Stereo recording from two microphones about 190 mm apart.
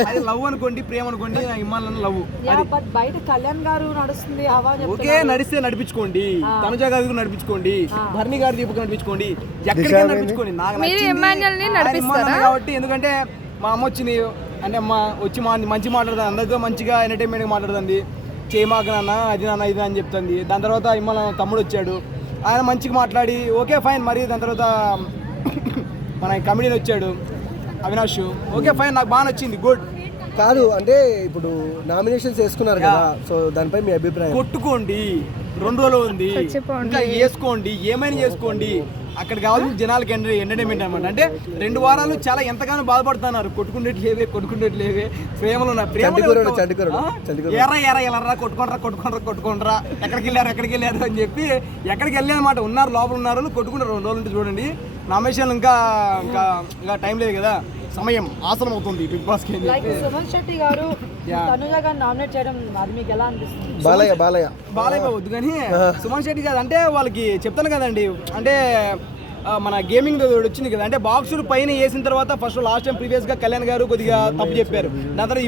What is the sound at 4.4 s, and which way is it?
Speech, 60° left (ahead or behind).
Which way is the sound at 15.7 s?
20° left (ahead or behind).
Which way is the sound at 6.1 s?
65° left (ahead or behind).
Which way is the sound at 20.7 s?
25° left (ahead or behind).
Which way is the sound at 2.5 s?
65° left (ahead or behind).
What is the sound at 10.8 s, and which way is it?
A woman's voice, centre (ahead or behind).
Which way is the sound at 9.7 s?
45° left (ahead or behind).